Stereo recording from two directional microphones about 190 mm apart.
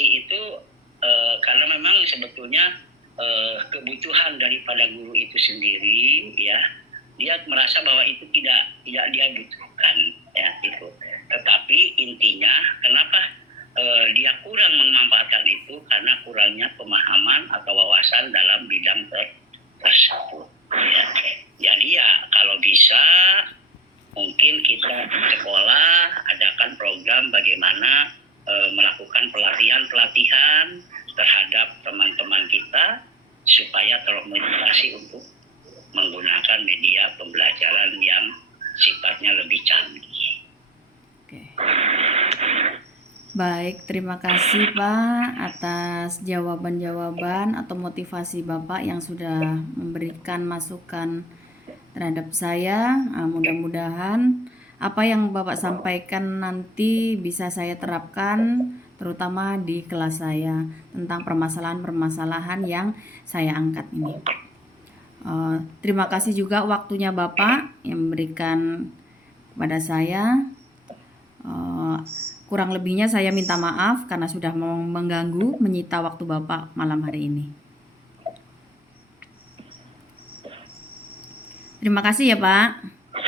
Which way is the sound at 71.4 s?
10° right (ahead or behind).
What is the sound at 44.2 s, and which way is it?
Speech, 35° right (ahead or behind).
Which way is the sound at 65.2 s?
5° right (ahead or behind).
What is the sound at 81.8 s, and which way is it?
Speech, 5° right (ahead or behind).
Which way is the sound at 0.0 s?
35° right (ahead or behind).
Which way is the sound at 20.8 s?
35° right (ahead or behind).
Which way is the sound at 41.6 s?
35° right (ahead or behind).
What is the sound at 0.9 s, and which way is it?
A man's voice, 35° right (ahead or behind).